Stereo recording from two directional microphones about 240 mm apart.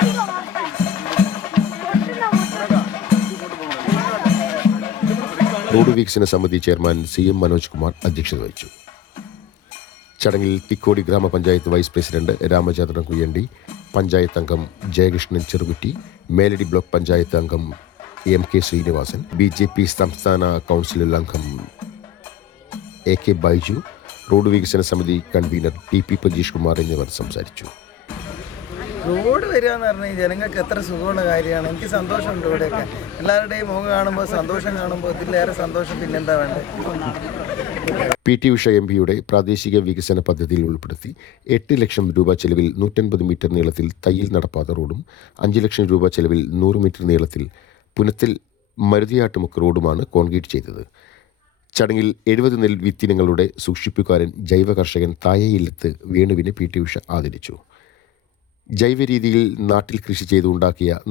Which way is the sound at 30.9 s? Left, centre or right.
Left.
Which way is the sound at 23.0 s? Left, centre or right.
Left.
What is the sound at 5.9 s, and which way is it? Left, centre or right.
Speech, left.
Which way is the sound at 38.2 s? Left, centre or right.
Left.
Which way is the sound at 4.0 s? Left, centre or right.
Centre.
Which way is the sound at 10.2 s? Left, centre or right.
Left.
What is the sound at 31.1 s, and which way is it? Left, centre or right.
A man's voice, centre.